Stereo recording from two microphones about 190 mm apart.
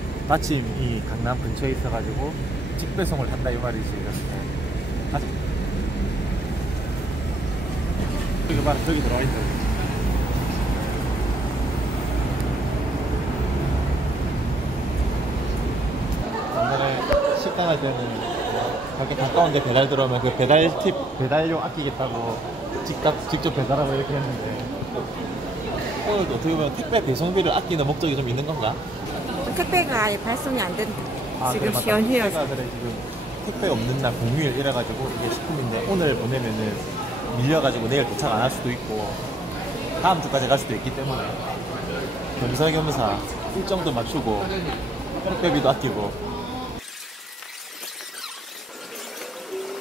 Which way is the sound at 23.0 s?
25° right (ahead or behind).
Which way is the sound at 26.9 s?
30° right (ahead or behind).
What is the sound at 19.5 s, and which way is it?
Speech, 30° right (ahead or behind).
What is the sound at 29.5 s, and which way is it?
A woman's voice, 15° right (ahead or behind).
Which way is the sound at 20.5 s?
40° right (ahead or behind).